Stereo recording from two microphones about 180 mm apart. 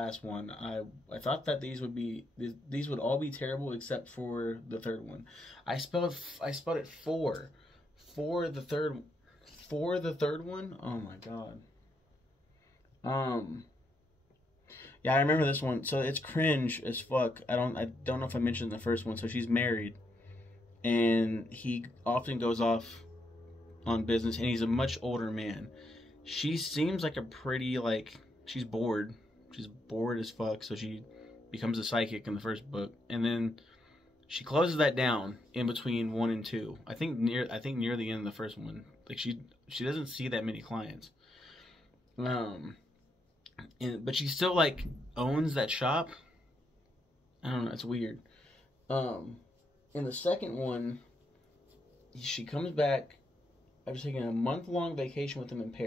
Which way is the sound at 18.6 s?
10° left (ahead or behind).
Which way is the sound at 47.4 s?
Centre (ahead or behind).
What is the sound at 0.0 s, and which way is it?
Speech, 5° left (ahead or behind).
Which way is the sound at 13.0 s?
15° left (ahead or behind).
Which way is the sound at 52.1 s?
5° left (ahead or behind).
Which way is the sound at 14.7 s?
10° left (ahead or behind).